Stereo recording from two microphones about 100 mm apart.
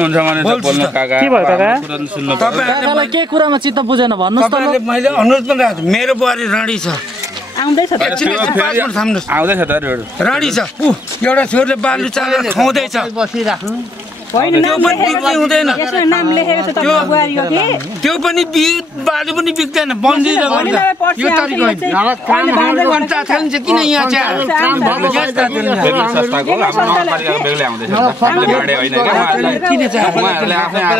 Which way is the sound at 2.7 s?
50° right (ahead or behind).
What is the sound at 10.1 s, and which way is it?
A man's voice, 5° left (ahead or behind).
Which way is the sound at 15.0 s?
Centre (ahead or behind).